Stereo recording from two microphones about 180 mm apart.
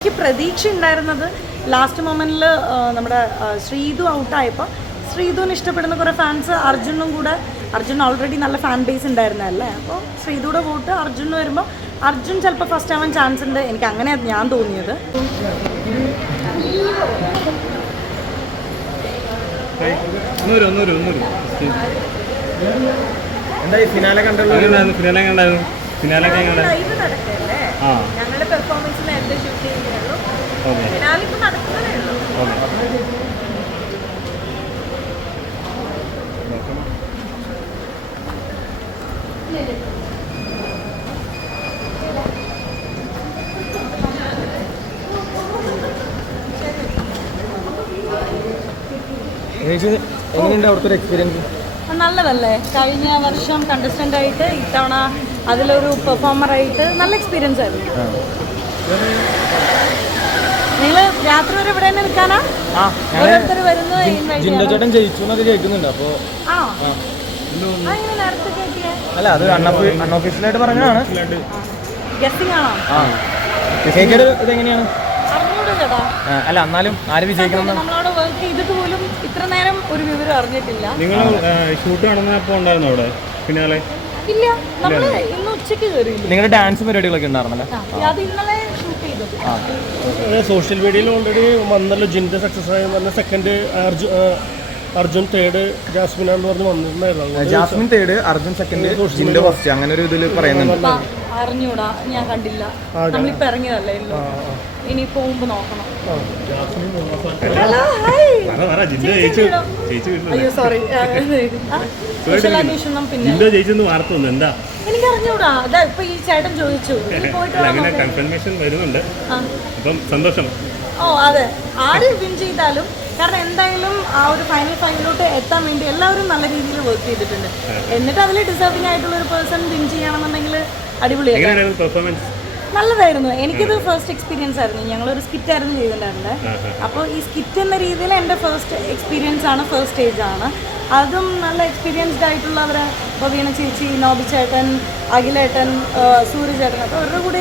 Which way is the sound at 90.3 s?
40° right (ahead or behind).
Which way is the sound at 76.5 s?
10° left (ahead or behind).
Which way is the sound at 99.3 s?
15° left (ahead or behind).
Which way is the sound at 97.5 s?
15° left (ahead or behind).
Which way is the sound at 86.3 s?
10° left (ahead or behind).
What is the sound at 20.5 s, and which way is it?
Speech, 70° right (ahead or behind).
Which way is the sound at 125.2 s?
15° right (ahead or behind).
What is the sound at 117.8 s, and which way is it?
Speech, 90° right.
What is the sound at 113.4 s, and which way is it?
Speech, 65° right (ahead or behind).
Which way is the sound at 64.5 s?
30° left (ahead or behind).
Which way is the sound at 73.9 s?
20° left (ahead or behind).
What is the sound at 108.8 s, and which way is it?
Speech, 85° right.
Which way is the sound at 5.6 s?
5° right (ahead or behind).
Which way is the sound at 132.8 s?
5° right (ahead or behind).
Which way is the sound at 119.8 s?
75° right (ahead or behind).